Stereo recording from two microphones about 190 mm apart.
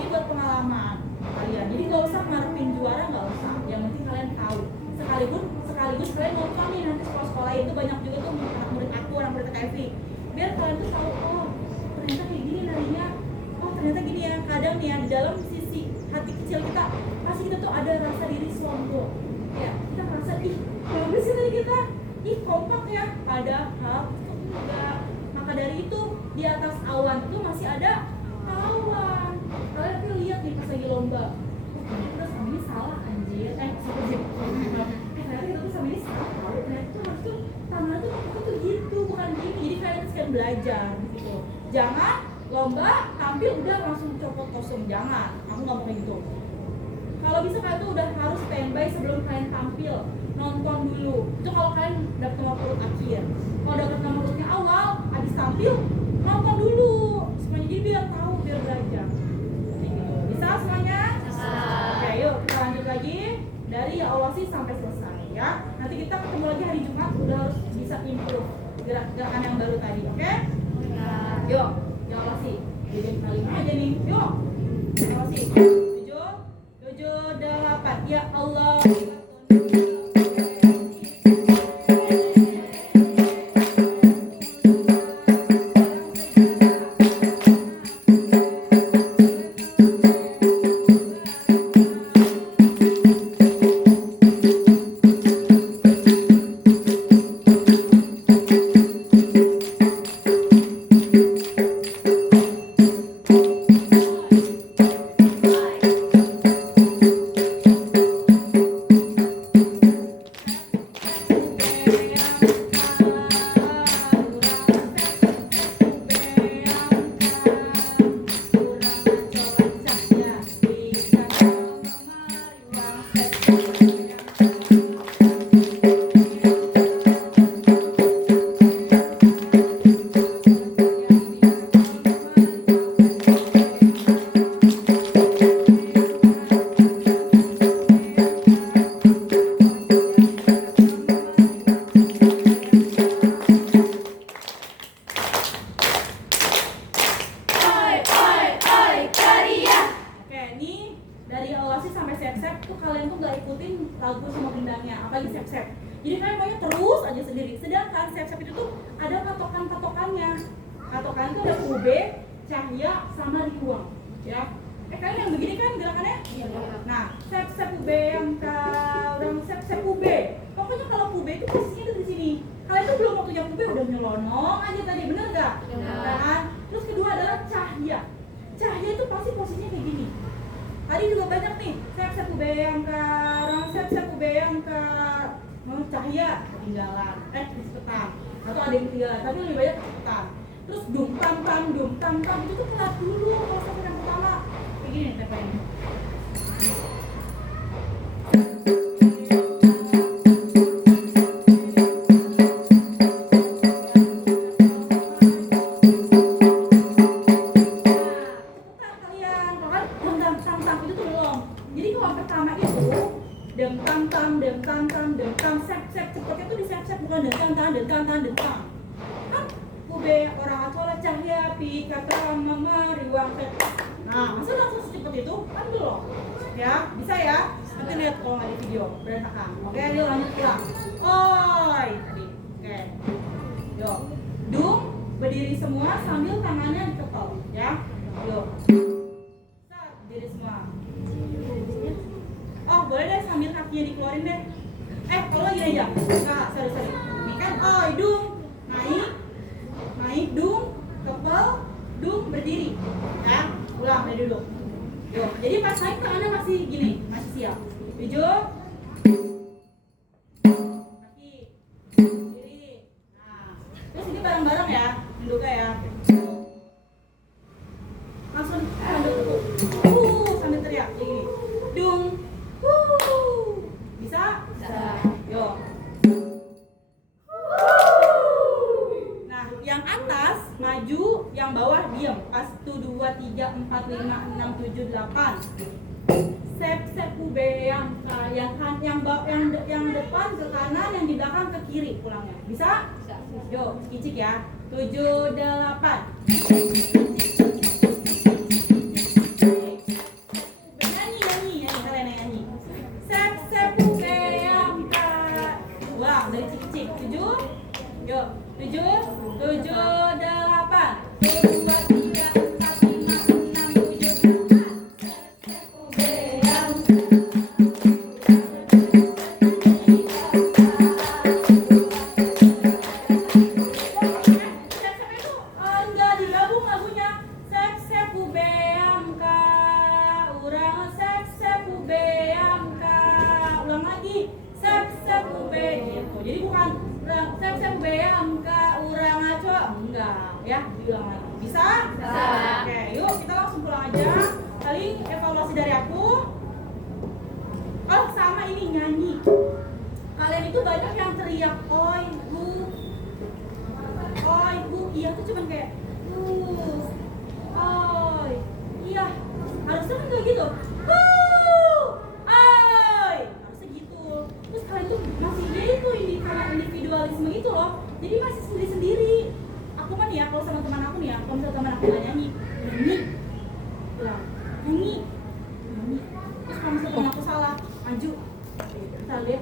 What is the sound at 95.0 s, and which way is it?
Music, 55° right (ahead or behind).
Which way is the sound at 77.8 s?
55° right (ahead or behind).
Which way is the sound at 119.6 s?
55° right (ahead or behind).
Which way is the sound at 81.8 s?
55° right (ahead or behind).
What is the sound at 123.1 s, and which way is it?
Music, 55° right (ahead or behind).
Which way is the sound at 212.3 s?
55° right (ahead or behind).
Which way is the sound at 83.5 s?
55° right (ahead or behind).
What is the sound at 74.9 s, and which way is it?
Music, 55° right (ahead or behind).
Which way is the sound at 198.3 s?
55° right (ahead or behind).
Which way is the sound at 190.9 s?
60° right (ahead or behind).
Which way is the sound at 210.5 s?
55° right (ahead or behind).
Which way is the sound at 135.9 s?
55° right (ahead or behind).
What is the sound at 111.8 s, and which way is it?
Music, 60° right (ahead or behind).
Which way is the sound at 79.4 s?
55° right (ahead or behind).